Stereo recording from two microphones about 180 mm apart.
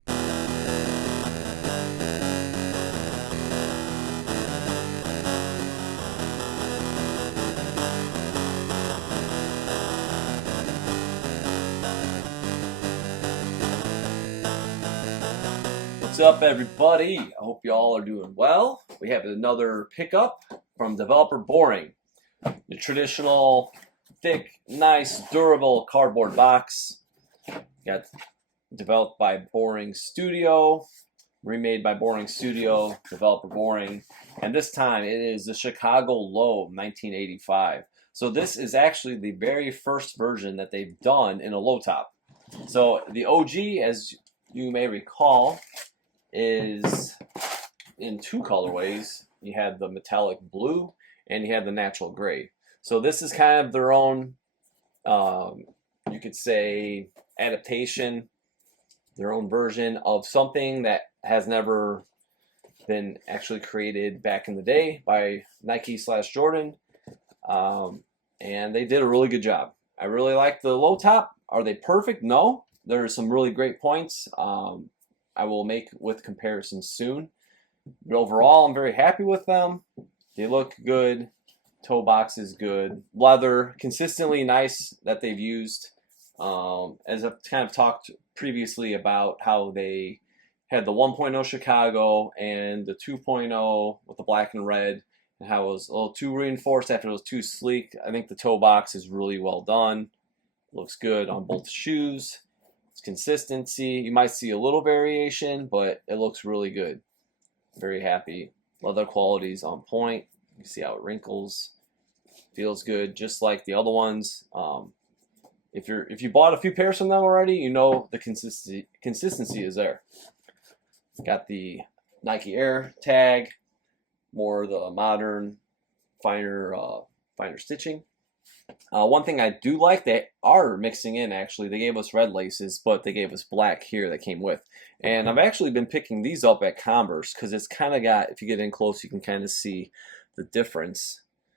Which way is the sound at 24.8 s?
50° right (ahead or behind).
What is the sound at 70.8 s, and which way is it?
Speech, 50° right (ahead or behind).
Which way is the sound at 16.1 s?
55° right (ahead or behind).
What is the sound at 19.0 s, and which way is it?
Speech, 65° right (ahead or behind).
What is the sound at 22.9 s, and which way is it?
Speech, 55° right (ahead or behind).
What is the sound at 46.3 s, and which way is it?
Speech, 50° right (ahead or behind).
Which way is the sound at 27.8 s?
55° right (ahead or behind).